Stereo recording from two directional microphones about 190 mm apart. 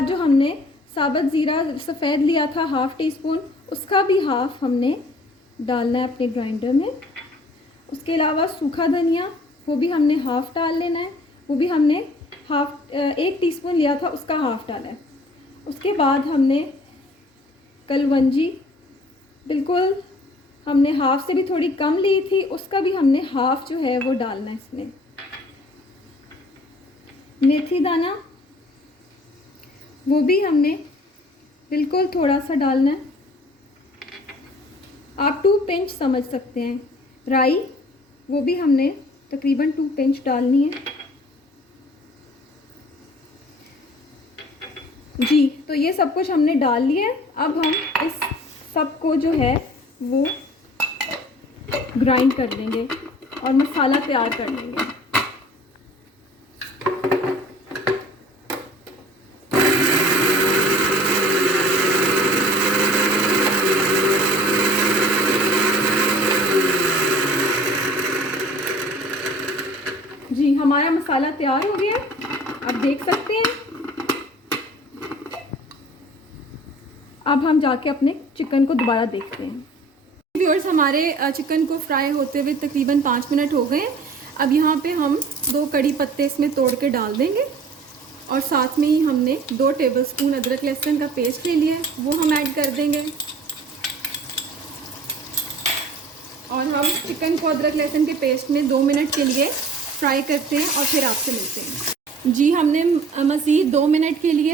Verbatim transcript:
जो हमने साबुत ज़ीरा सफ़ेद लिया था हाफ़ टी स्पून, उसका भी हाफ़ हमने डालना है अपने ग्राइंडर में। उसके अलावा सूखा धनिया, वो भी हमने हाफ़ डाल लेना है, वो भी हमने हाफ़ एक टीस्पून लिया था उसका हाफ़ डाला है। उसके बाद हमने कलवंजी बिल्कुल हमने हाफ़ से भी थोड़ी कम ली थी, उसका भी हमने हाफ़ जो है वो डालना है इसमें। मेथी दाना वो भी हमने बिल्कुल थोड़ा सा डालना है, आप टू पिंच समझ सकते हैं। राई वो भी हमने तकरीबन टू पिंच डालनी है जी। तो ये सब कुछ हमने डाल लिया है। अब हम इस सब को जो है वो ग्राइंड कर लेंगे और मसाला तैयार कर लेंगे। जी हमारा मसाला तैयार हो गया, आप देख सकते हैं। अब हम जाके अपने चिकन को दोबारा देखते हैं। व्यूअर्स, हमारे चिकन को फ्राई होते हुए तकरीबन पाँच मिनट हो गए। अब यहाँ पे हम दो कड़ी पत्ते इसमें तोड़ के डाल देंगे और साथ में ही हमने दो टेबलस्पून अदरक लहसुन का पेस्ट ले लिया है, वो हम ऐड कर देंगे। और हम चिकन को अदरक लहसुन के पेस्ट में दो मिनट के लिए फ्राई करते हैं और फिर आपसे मिलते हैं। जी हमने मज़ीद दो मिनट के लिए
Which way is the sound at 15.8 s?
30° left (ahead or behind).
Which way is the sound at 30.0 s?
50° left (ahead or behind).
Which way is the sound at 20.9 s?
25° left (ahead or behind).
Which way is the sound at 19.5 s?
25° left (ahead or behind).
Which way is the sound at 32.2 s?
30° left (ahead or behind).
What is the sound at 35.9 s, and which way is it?
A woman's voice, 30° left (ahead or behind).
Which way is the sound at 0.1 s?
25° left (ahead or behind).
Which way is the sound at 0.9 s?
25° left (ahead or behind).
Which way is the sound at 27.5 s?
30° left (ahead or behind).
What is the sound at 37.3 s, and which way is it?
A woman's voice, 55° left (ahead or behind).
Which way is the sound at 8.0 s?
30° left (ahead or behind).